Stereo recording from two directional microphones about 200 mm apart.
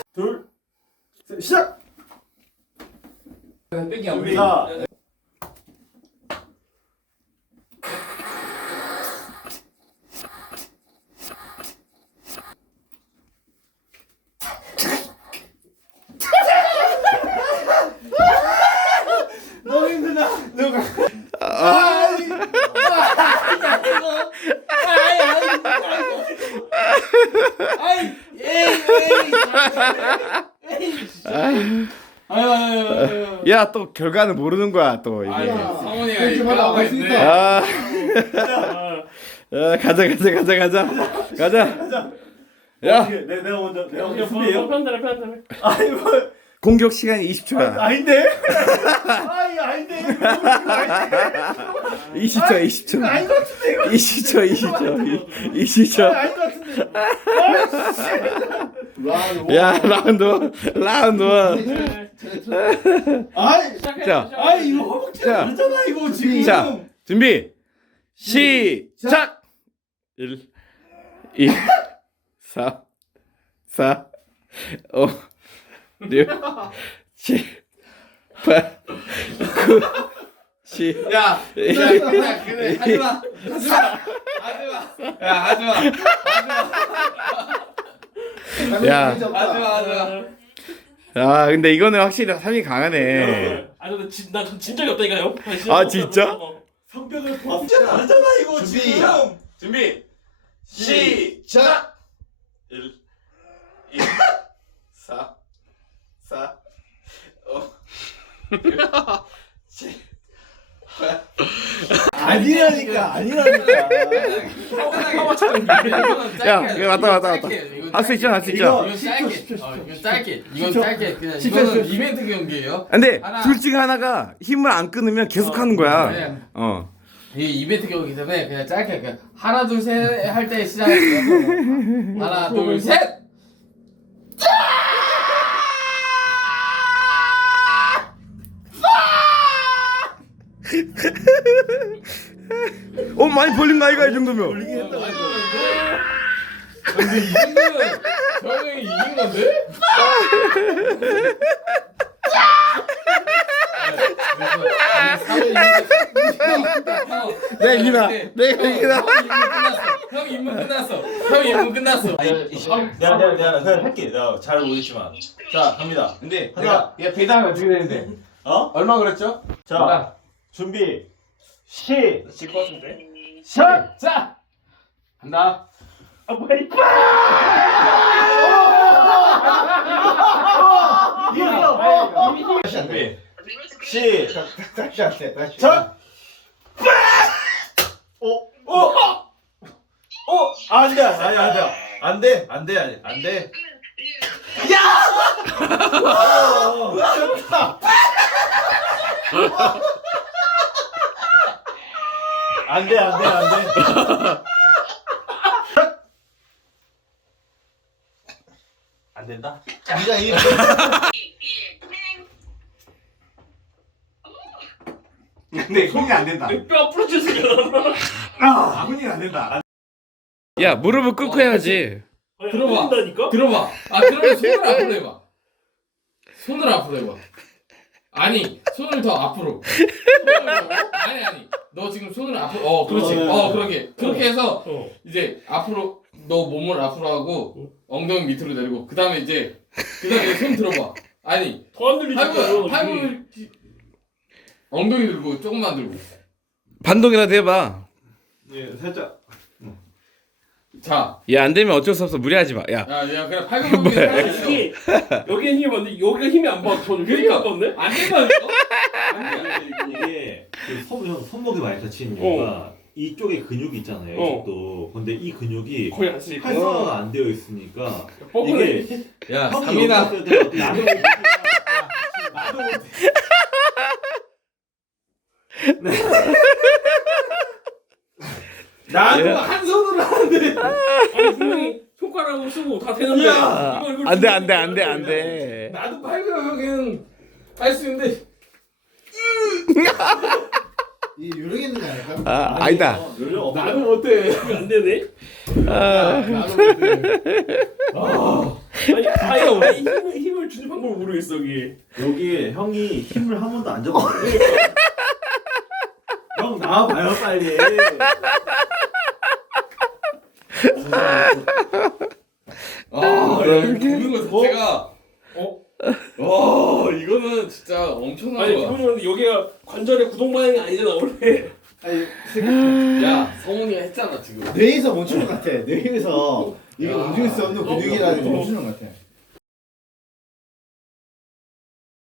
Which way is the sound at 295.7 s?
5° left (ahead or behind).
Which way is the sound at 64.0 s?
Centre (ahead or behind).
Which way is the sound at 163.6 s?
30° left (ahead or behind).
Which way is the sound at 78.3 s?
5° left (ahead or behind).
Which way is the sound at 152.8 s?
5° left (ahead or behind).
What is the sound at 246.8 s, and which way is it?
Speech, centre (ahead or behind).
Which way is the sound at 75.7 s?
Centre (ahead or behind).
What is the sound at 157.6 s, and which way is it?
Speech, 25° left (ahead or behind).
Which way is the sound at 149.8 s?
10° left (ahead or behind).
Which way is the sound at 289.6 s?
10° left (ahead or behind).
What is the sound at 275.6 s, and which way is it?
Laughter, 5° left (ahead or behind).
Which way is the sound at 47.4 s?
15° left (ahead or behind).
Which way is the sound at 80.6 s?
Centre (ahead or behind).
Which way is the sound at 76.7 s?
Centre (ahead or behind).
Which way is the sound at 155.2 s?
15° left (ahead or behind).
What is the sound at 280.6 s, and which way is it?
A man's voice, 10° left (ahead or behind).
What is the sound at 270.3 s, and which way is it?
Speech, centre (ahead or behind).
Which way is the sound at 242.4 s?
Centre (ahead or behind).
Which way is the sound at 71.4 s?
5° left (ahead or behind).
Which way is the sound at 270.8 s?
5° left (ahead or behind).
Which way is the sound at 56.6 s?
5° left (ahead or behind).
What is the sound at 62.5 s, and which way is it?
Chuckle, 10° left (ahead or behind).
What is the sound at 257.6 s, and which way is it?
Speech, centre (ahead or behind).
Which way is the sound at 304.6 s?
10° left (ahead or behind).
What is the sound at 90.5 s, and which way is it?
Speech, centre (ahead or behind).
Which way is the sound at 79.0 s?
Centre (ahead or behind).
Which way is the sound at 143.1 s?
15° left (ahead or behind).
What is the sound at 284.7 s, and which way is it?
Speech, 10° left (ahead or behind).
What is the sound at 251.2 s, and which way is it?
Speech, centre (ahead or behind).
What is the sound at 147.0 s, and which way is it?
Speech, 15° left (ahead or behind).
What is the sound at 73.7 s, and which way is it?
Speech, 5° left (ahead or behind).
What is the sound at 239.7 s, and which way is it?
Speech, centre (ahead or behind).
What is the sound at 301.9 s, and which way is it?
Speech, 10° left (ahead or behind).